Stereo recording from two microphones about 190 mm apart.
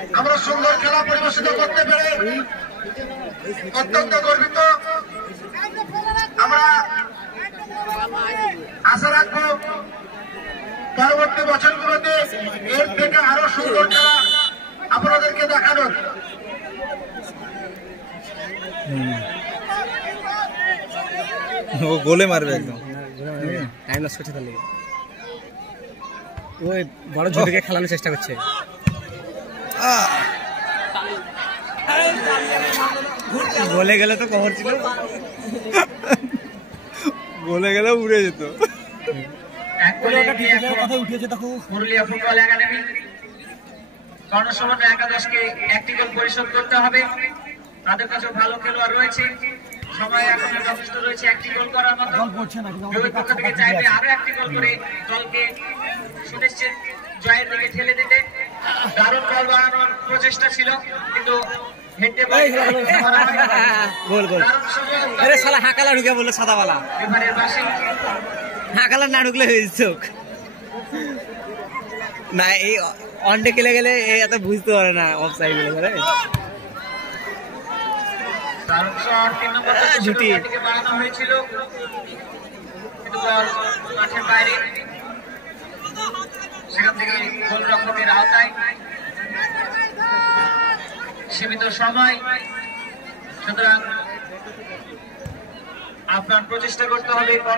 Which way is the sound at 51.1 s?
55° left (ahead or behind).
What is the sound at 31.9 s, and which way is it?
Chatter, 25° left (ahead or behind).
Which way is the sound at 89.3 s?
60° left (ahead or behind).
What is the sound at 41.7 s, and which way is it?
Speech, 55° left (ahead or behind).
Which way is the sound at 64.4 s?
65° left (ahead or behind).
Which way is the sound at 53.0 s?
50° left (ahead or behind).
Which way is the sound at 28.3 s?
10° right (ahead or behind).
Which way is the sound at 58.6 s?
60° right (ahead or behind).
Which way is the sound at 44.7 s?
50° left (ahead or behind).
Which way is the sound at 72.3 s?
55° right (ahead or behind).